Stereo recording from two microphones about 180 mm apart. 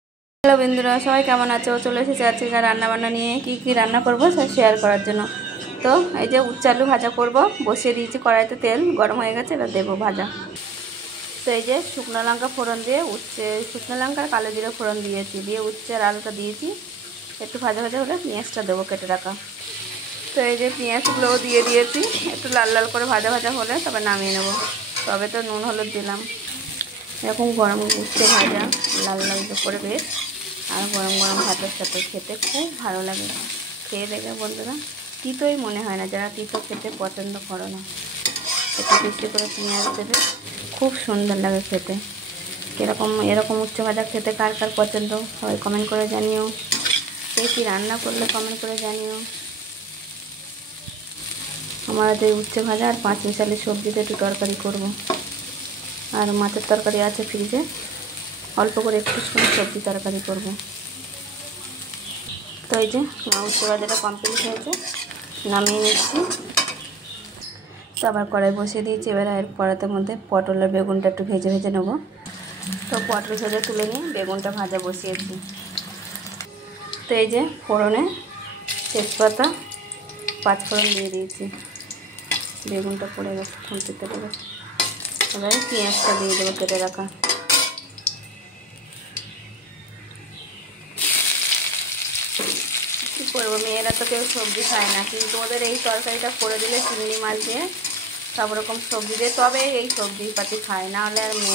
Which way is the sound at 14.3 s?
10° right (ahead or behind).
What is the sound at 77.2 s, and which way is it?
Speech, 5° right (ahead or behind).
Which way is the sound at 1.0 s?
5° right (ahead or behind).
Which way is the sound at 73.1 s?
15° right (ahead or behind).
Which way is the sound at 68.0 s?
10° right (ahead or behind).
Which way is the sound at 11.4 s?
20° right (ahead or behind).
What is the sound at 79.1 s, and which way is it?
A woman's voice, 10° right (ahead or behind).